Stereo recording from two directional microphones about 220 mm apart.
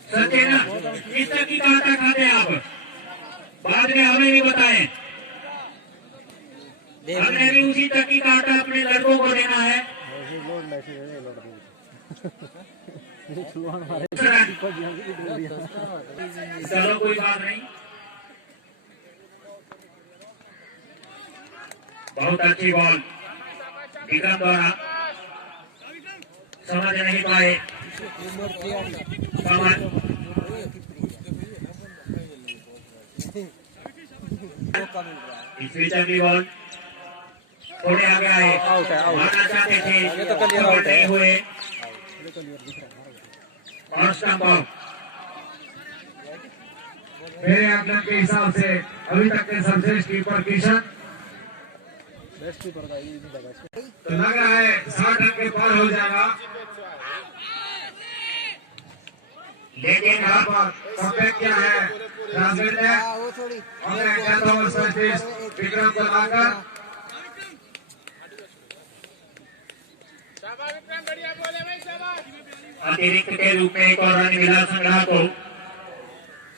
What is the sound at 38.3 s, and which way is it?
Speech, 55° left (ahead or behind).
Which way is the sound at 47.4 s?
55° left (ahead or behind).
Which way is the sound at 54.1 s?
50° left (ahead or behind).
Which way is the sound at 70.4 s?
55° left (ahead or behind).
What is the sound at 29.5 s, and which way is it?
Speech, 50° left (ahead or behind).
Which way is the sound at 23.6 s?
50° left (ahead or behind).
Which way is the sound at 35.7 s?
50° left (ahead or behind).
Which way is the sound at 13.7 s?
50° left (ahead or behind).